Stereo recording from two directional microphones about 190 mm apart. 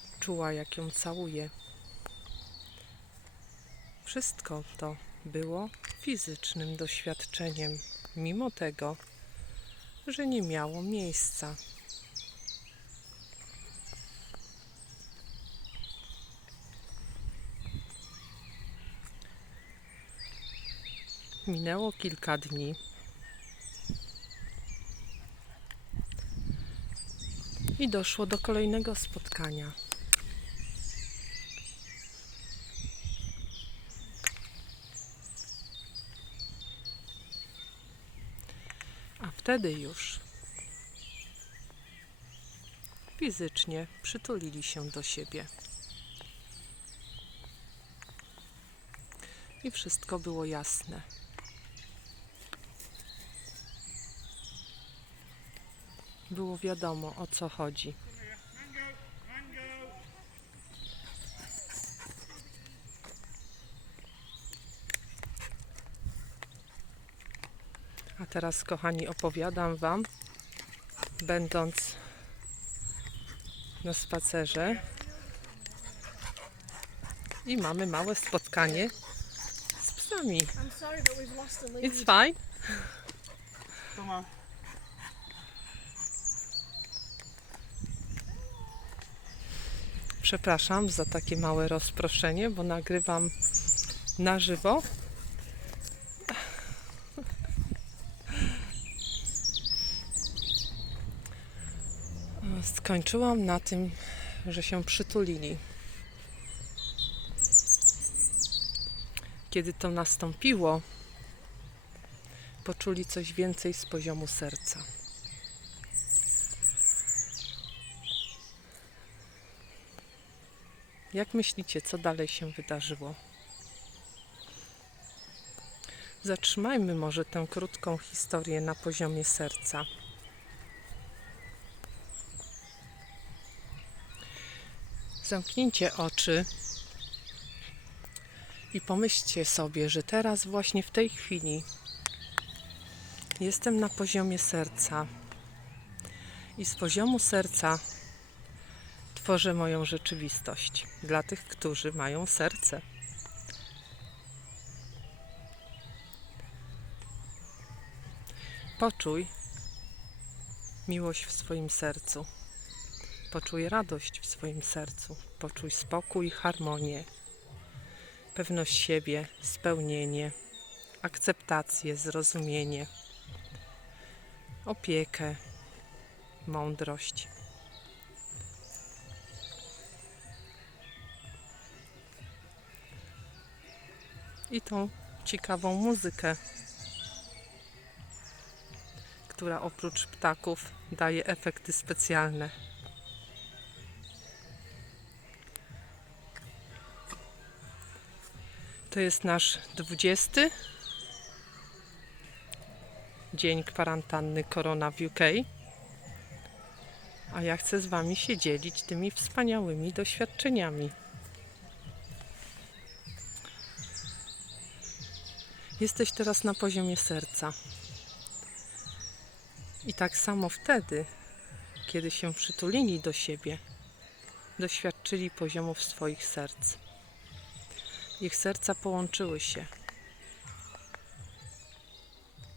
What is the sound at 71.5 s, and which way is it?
Speech, 15° right (ahead or behind).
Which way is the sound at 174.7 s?
5° right (ahead or behind).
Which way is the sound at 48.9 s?
Centre (ahead or behind).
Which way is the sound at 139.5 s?
20° right (ahead or behind).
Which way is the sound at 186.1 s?
10° right (ahead or behind).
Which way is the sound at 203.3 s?
5° right (ahead or behind).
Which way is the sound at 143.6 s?
Centre (ahead or behind).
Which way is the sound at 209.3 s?
5° right (ahead or behind).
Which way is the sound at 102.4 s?
10° right (ahead or behind).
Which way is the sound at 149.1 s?
Centre (ahead or behind).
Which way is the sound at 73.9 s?
10° right (ahead or behind).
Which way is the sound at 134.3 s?
10° right (ahead or behind).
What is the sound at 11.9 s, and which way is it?
Bird vocalization, centre (ahead or behind).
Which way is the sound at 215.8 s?
Centre (ahead or behind).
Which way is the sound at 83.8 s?
5° right (ahead or behind).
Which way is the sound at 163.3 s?
5° right (ahead or behind).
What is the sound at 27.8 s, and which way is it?
Speech, centre (ahead or behind).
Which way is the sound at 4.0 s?
Centre (ahead or behind).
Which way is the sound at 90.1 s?
10° right (ahead or behind).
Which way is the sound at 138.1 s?
15° right (ahead or behind).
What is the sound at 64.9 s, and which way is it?
Dog, 35° right (ahead or behind).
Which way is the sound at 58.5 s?
40° right (ahead or behind).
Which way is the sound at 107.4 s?
75° right (ahead or behind).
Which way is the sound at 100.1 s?
40° right (ahead or behind).